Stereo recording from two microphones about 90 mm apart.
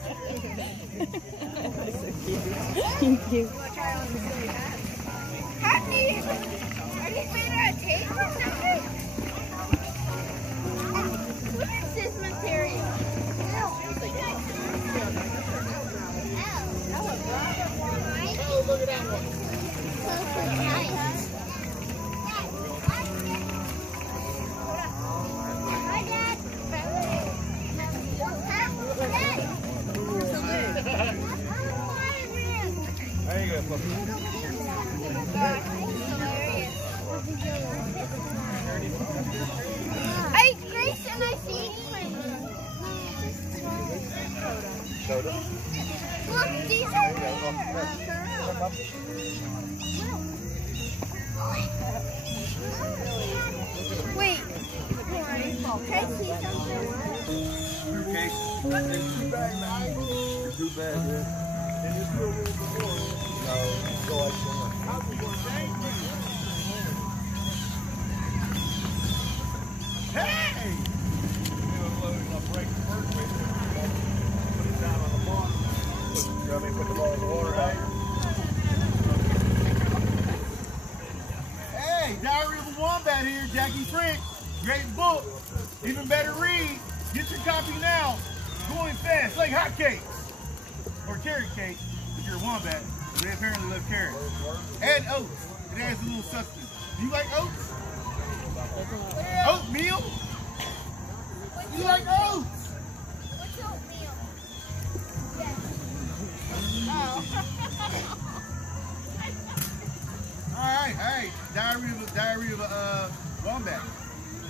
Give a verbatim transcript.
Thank you. Happy! Are you made out of tape or something? What is this material? Oh, look at that one. So nice. Hi, Dad. There you go, Fluffy. Hey, Grace, and I see soda. Look, these are wait. Can I see something? Okay. Two bags, man. Two bags, man. And it's still room for more. No, go like that. Hey! I'll break the first way. Put it down on the bottom. You want me to put the ball in the water out? Hey, Diary of a Wombat here, Jackie French. Great book. Even better read. Get your copy now. Going fast, like hotcakes. Or carrot cake, if you're a wombat. They apparently love carrots. Add oats. It adds a little substance. Do you like oats? Oatmeal? You like oats? What's oatmeal? Oh. All right, all right. Diary of a, diary of a uh, wombat.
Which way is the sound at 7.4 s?
20° left (ahead or behind).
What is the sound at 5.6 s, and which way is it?
Children playing, 30° left (ahead or behind).